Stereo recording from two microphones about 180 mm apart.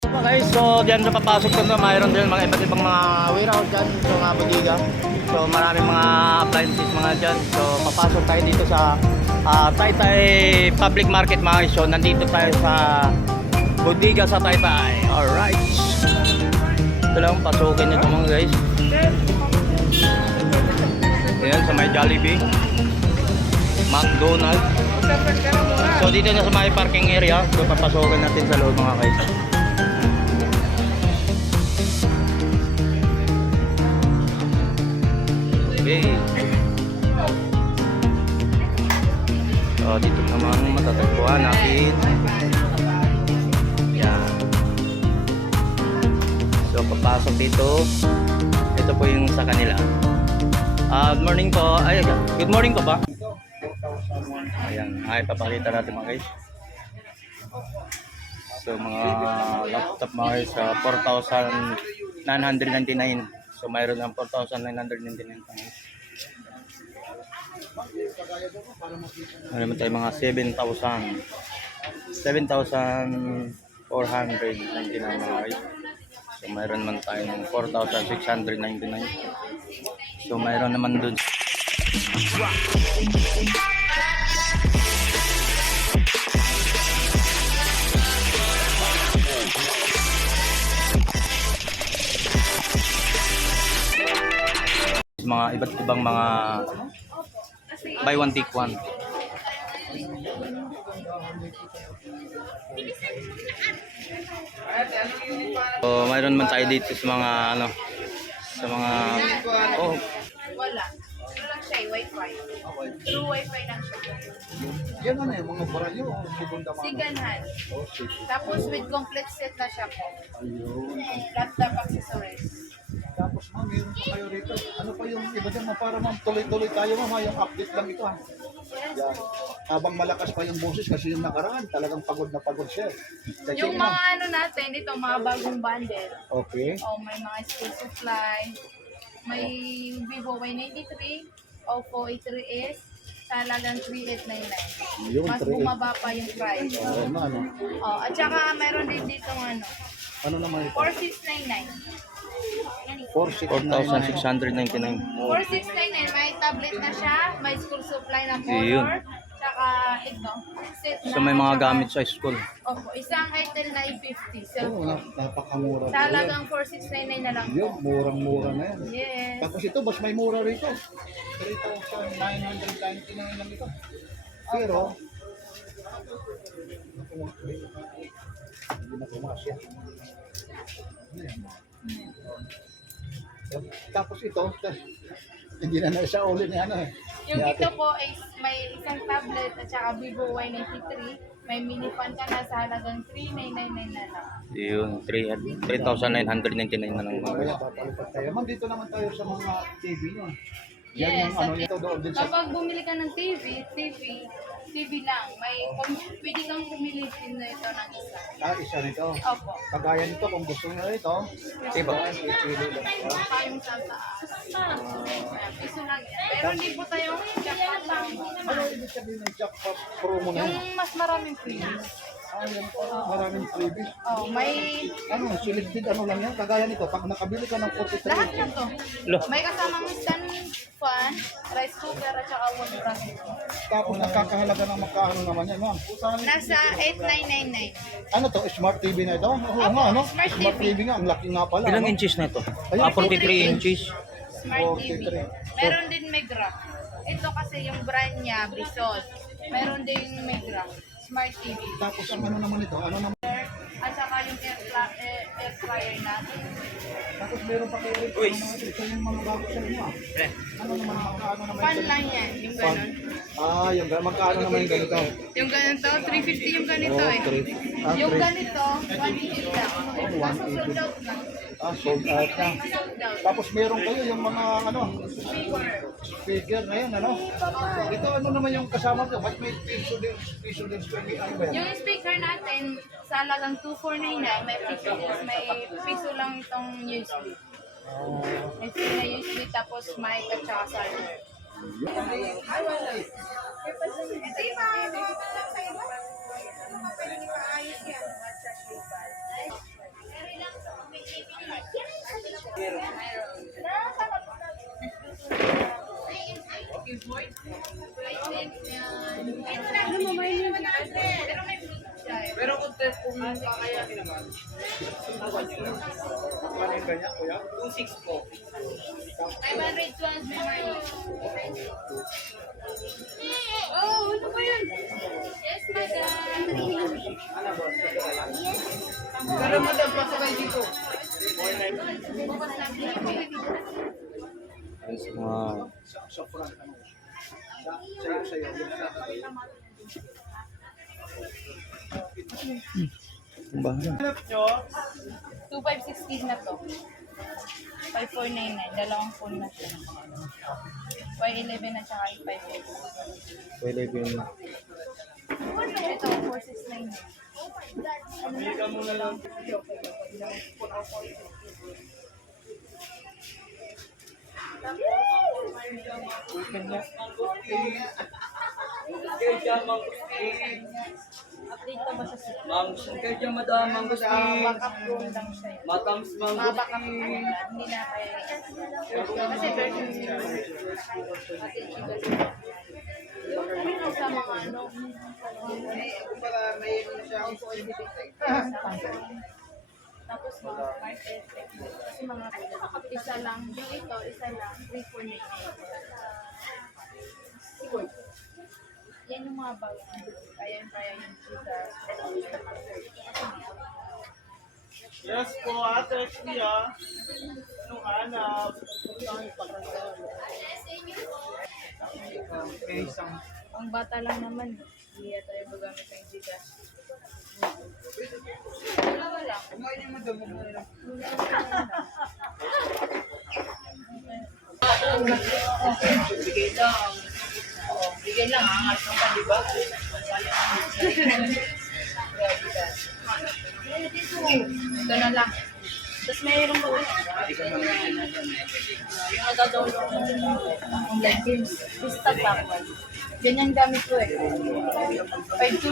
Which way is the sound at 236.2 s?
45° left (ahead or behind).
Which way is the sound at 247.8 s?
Centre (ahead or behind).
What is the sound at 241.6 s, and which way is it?
Speech, centre (ahead or behind).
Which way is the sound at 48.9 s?
10° right (ahead or behind).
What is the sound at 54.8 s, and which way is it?
Speech, 5° right (ahead or behind).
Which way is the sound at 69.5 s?
30° left (ahead or behind).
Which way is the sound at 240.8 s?
40° right (ahead or behind).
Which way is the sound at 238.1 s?
40° right (ahead or behind).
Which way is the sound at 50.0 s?
Centre (ahead or behind).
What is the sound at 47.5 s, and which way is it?
Music, centre (ahead or behind).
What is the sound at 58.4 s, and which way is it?
A man's voice, 20° right (ahead or behind).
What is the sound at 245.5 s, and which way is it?
A woman's voice, 45° left (ahead or behind).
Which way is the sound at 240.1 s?
45° left (ahead or behind).